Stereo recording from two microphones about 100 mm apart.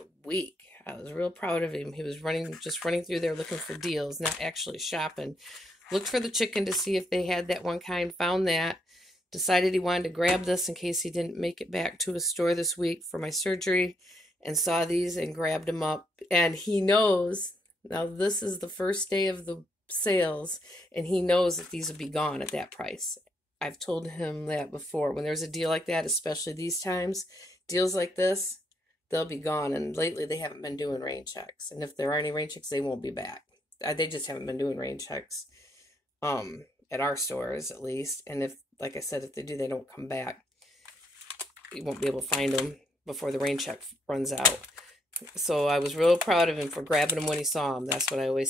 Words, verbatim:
week. I was real proud of him. He was running, just running through there looking for deals, not actually shopping. Looked for the chicken to see if they had that one kind, found that. Decided he wanted to grab this in case he didn't make it back to a store this week for my surgery, and saw these and grabbed them up. And he knows, now this is the first day of the sales, and he knows that these will be gone at that price. I've told him that before. When there's a deal like that, especially these times, deals like this, they'll be gone. And lately they haven't been doing rain checks. And if there are any rain checks, they won't be back. They just haven't been doing rain checks um, at our stores, at least. And if, like I said, if they do, they don't come back. You won't be able to find them before the rain check runs out. So I was real proud of him for grabbing them when he saw them. That's what I always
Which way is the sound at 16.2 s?
5° left (ahead or behind).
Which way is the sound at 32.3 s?
45° left (ahead or behind).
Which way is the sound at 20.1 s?
15° left (ahead or behind).